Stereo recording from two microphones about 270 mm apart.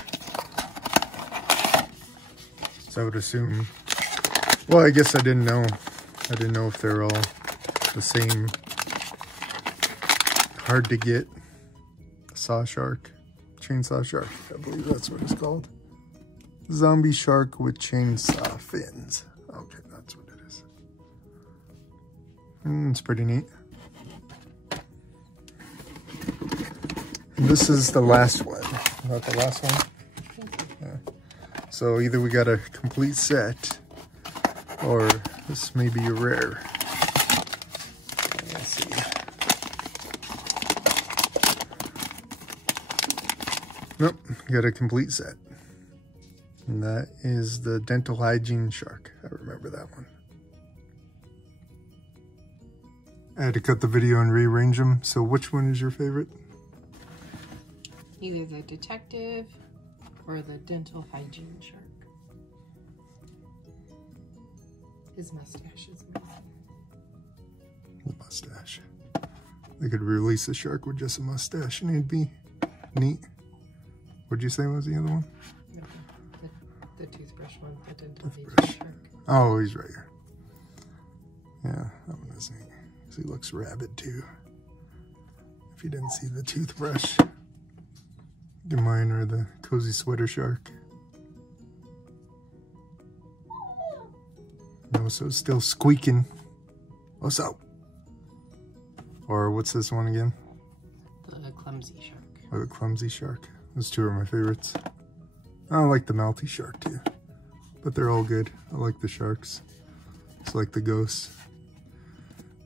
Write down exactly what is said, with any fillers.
So I would assume, well, I guess I didn't know. I didn't know if they're all the same. Hard to get saw shark, chainsaw shark, I believe that's what it's called. Zombie shark with chainsaw fins. Okay, that's what it is. Mm, it's pretty neat. And this is the last one. Not the last one? Yeah. So either we got a complete set, or this may be a rare. Let's see. Nope, got a complete set. And that is the dental hygiene shark. I remember that one. I had to cut the video and rearrange them. So which one is your favorite? Either the detective or the dental hygiene shark. His mustache is amazing. The mustache. They could release a shark with just a mustache and it'd be neat. What'd you say was the other one? No, the, the toothbrush one, the dental hygiene shark. Oh, he's right here. Yeah, that one is neat. He looks rabid too. If you didn't see the toothbrush. Mine are the cozy sweater shark. No, so it's still squeaking. What's up? Or what's this one again? The clumsy shark. Oh, the clumsy shark. Those two are my favorites. I like the mouthy shark too, but they're all good. I like the sharks. It's like the ghosts.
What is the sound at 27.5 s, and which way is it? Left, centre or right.
Speech, centre.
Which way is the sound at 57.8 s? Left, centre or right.
Centre.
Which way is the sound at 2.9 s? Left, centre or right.
Centre.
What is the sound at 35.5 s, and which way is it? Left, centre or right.
Speech, centre.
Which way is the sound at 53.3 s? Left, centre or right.
Centre.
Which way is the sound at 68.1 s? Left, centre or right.
Centre.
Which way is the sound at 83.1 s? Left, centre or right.
Centre.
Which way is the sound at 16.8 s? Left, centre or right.
Centre.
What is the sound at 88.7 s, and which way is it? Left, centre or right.
Speech, centre.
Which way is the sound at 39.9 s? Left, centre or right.
Centre.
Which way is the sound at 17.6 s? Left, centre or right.
Centre.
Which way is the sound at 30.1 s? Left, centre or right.
Right.